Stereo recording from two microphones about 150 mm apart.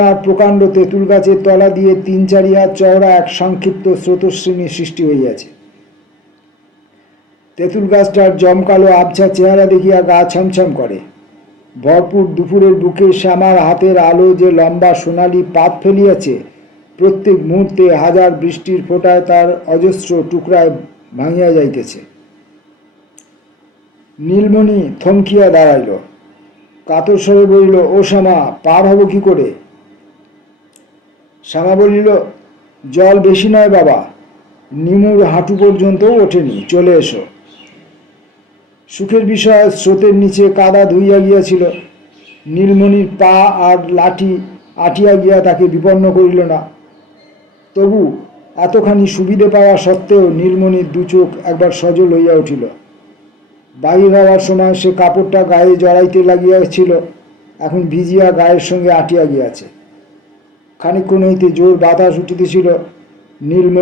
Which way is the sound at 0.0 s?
60° left (ahead or behind).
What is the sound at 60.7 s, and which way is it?
A man's voice, 60° left (ahead or behind).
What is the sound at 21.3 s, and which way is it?
Speech, 55° left (ahead or behind).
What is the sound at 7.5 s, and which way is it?
A man's voice, 55° left (ahead or behind).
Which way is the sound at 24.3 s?
55° left (ahead or behind).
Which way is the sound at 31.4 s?
55° left (ahead or behind).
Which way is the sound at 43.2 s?
70° left (ahead or behind).